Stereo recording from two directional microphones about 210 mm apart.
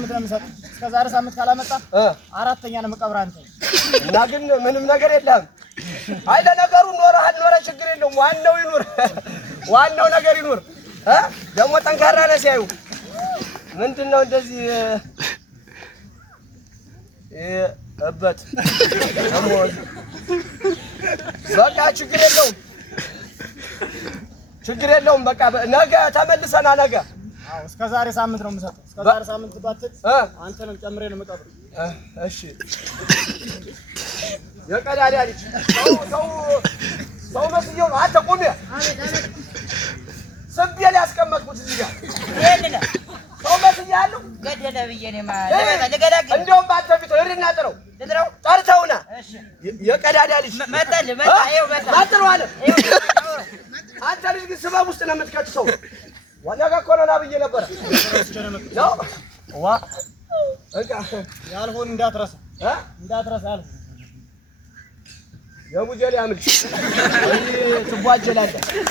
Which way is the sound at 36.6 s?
20° right (ahead or behind).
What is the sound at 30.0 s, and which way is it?
A man's voice, 10° left (ahead or behind).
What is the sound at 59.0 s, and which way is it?
A man's voice, 20° left (ahead or behind).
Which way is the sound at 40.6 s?
10° right (ahead or behind).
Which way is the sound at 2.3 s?
10° right (ahead or behind).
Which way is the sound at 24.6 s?
15° left (ahead or behind).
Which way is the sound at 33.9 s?
Centre (ahead or behind).